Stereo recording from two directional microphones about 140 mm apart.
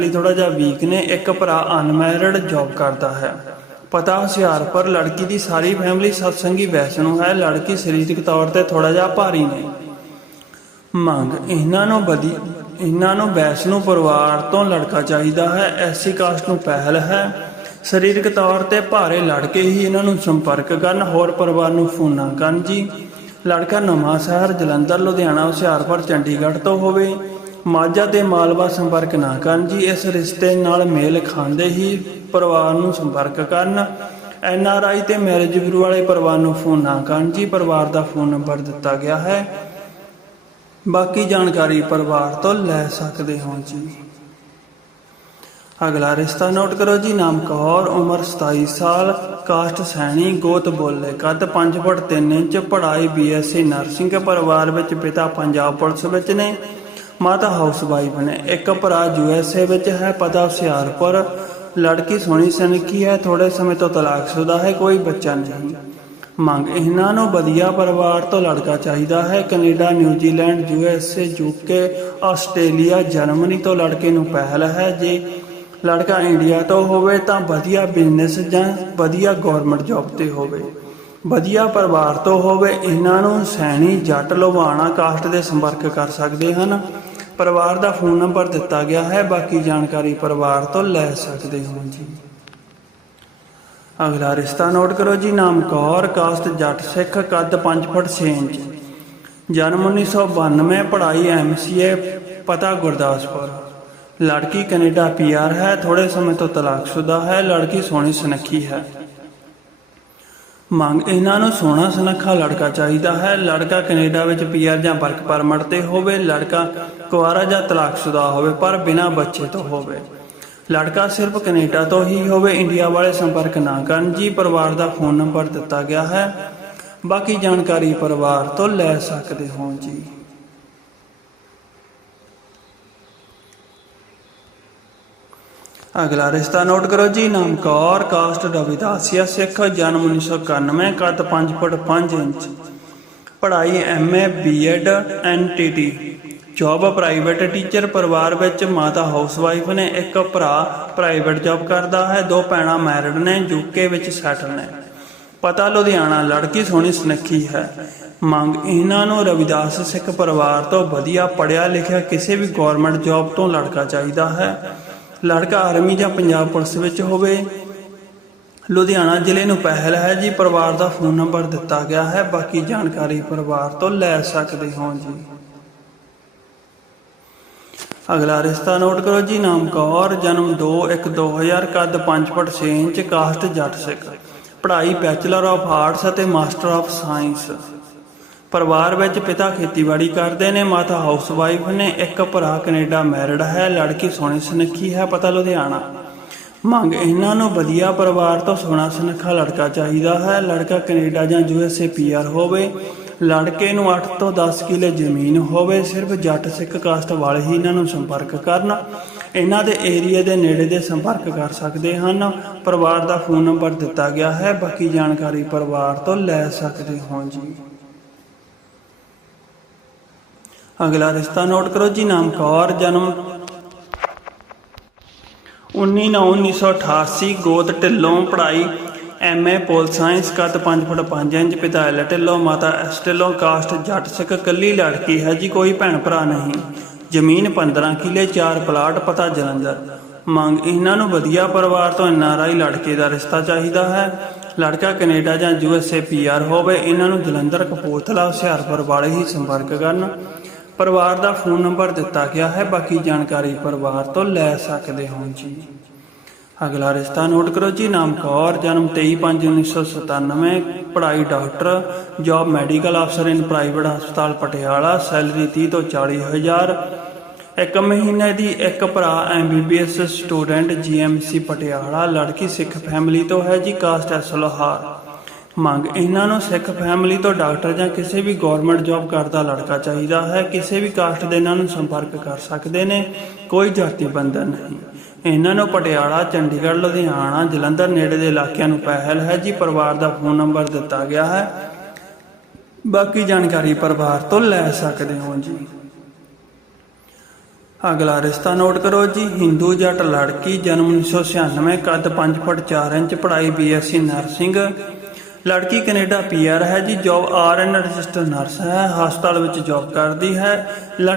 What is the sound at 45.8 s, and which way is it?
A man's voice, 20° right (ahead or behind).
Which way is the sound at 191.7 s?
15° right (ahead or behind).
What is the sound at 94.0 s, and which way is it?
A man's voice, 20° right (ahead or behind).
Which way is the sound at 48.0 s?
25° right (ahead or behind).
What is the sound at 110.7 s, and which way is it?
A man's voice, 20° right (ahead or behind).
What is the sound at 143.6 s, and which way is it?
A man's voice, 15° right (ahead or behind).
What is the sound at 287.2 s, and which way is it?
A man's voice, 20° right (ahead or behind).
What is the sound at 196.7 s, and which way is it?
A man's voice, 15° right (ahead or behind).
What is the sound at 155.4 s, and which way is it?
A man's voice, 20° right (ahead or behind).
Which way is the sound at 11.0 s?
20° right (ahead or behind).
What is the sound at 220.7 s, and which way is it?
A man's voice, 20° right (ahead or behind).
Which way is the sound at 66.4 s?
20° right (ahead or behind).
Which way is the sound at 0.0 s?
20° right (ahead or behind).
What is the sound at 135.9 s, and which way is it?
Speech, 30° right (ahead or behind).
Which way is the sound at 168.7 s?
20° right (ahead or behind).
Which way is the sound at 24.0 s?
25° right (ahead or behind).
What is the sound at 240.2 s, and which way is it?
A man's voice, 15° right (ahead or behind).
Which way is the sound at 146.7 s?
15° right (ahead or behind).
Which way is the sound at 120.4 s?
20° right (ahead or behind).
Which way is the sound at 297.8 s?
25° right (ahead or behind).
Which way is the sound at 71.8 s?
20° right (ahead or behind).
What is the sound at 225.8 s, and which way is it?
A man's voice, 10° right (ahead or behind).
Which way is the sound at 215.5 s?
20° right (ahead or behind).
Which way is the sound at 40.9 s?
20° right (ahead or behind).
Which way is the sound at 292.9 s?
25° right (ahead or behind).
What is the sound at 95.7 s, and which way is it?
A man's voice, 20° right (ahead or behind).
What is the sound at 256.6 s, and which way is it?
A man's voice, 20° right (ahead or behind).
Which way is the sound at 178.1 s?
20° right (ahead or behind).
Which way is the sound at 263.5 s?
15° right (ahead or behind).